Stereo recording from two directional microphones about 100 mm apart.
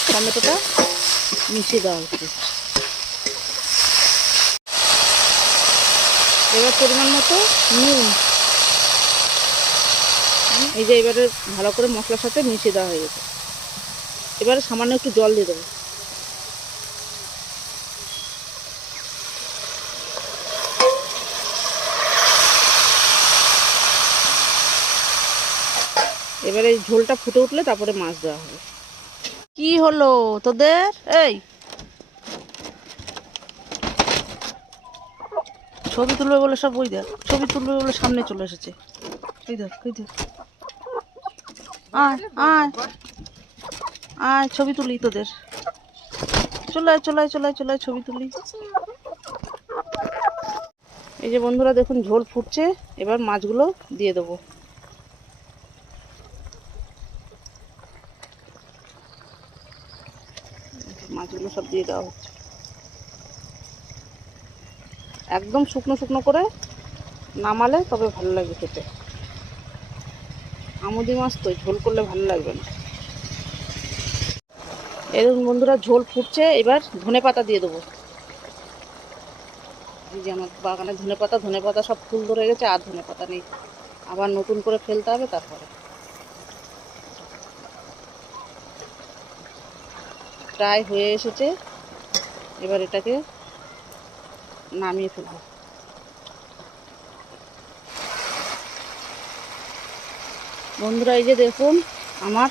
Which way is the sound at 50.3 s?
25° left (ahead or behind).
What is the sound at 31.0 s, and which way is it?
Speech, 20° right (ahead or behind).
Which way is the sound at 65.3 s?
15° right (ahead or behind).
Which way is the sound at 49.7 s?
25° left (ahead or behind).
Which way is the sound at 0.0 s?
5° left (ahead or behind).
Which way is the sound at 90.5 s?
Centre (ahead or behind).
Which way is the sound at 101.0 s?
5° left (ahead or behind).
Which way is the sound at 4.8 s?
30° left (ahead or behind).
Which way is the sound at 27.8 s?
10° right (ahead or behind).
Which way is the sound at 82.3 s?
Centre (ahead or behind).